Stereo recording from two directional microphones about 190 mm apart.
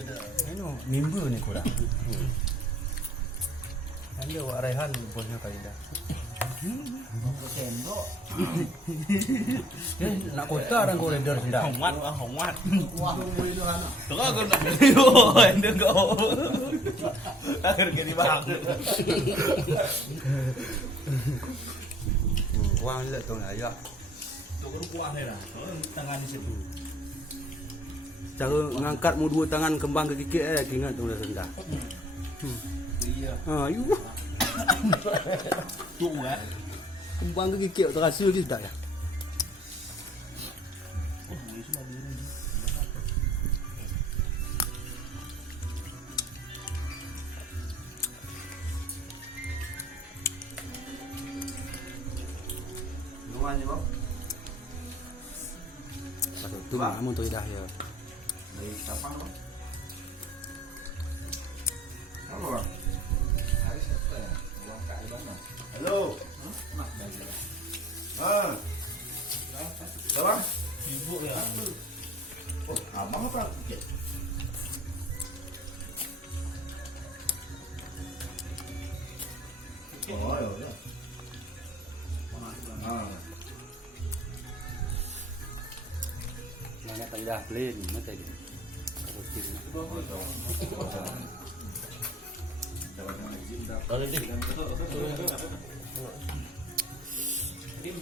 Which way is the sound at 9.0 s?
15° left (ahead or behind).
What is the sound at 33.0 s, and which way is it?
A man's voice, 10° left (ahead or behind).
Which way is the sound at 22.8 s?
10° left (ahead or behind).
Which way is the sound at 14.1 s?
5° left (ahead or behind).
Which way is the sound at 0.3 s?
15° left (ahead or behind).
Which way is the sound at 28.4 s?
10° left (ahead or behind).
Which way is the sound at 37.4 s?
25° left (ahead or behind).